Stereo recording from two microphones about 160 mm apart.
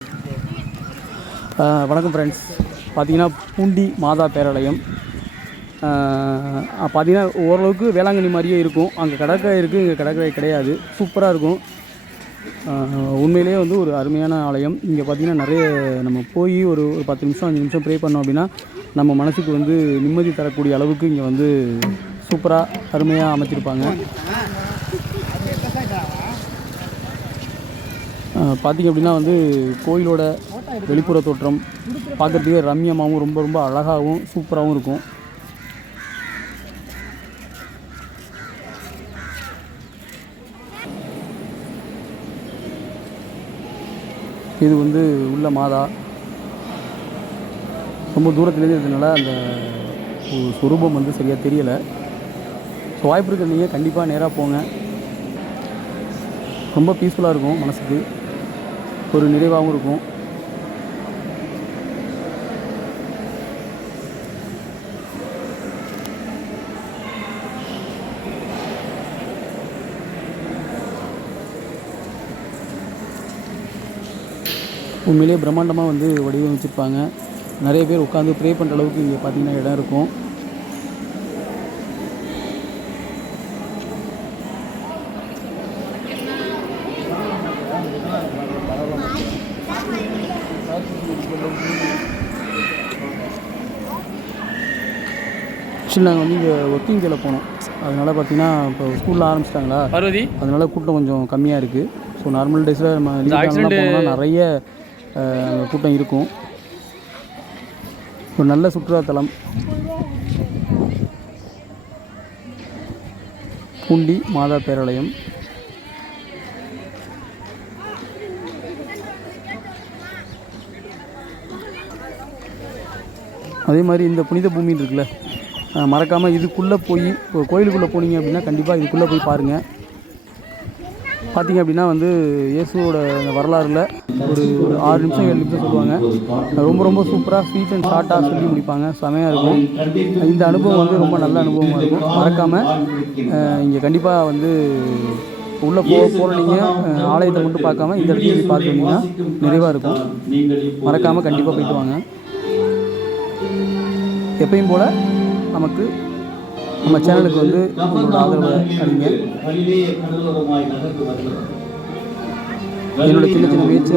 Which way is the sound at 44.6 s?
20° right (ahead or behind).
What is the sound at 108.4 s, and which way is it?
Speech, 10° right (ahead or behind).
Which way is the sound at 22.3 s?
60° left (ahead or behind).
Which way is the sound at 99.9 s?
5° left (ahead or behind).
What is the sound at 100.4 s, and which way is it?
Speech, 20° right (ahead or behind).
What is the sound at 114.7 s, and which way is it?
Speech, 15° right (ahead or behind).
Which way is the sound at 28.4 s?
25° right (ahead or behind).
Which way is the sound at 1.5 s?
20° right (ahead or behind).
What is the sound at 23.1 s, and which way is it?
Speech, 15° right (ahead or behind).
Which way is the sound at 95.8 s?
25° right (ahead or behind).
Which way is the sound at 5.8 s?
10° right (ahead or behind).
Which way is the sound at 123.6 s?
15° right (ahead or behind).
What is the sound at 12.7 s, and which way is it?
Speech, 10° right (ahead or behind).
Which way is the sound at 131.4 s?
10° right (ahead or behind).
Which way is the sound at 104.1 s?
20° right (ahead or behind).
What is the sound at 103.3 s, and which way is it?
Speech, centre (ahead or behind).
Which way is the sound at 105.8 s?
20° right (ahead or behind).